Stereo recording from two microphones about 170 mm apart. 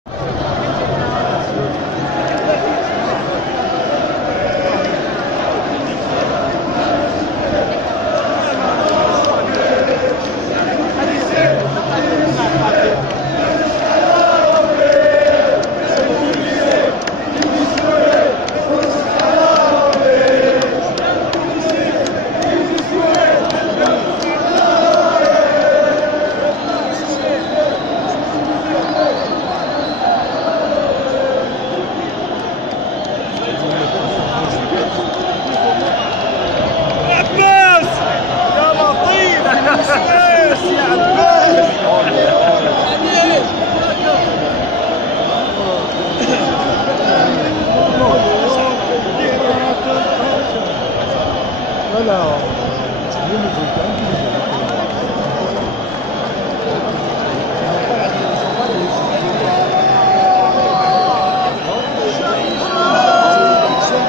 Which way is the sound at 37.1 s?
55° right (ahead or behind).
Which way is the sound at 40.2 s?
50° left (ahead or behind).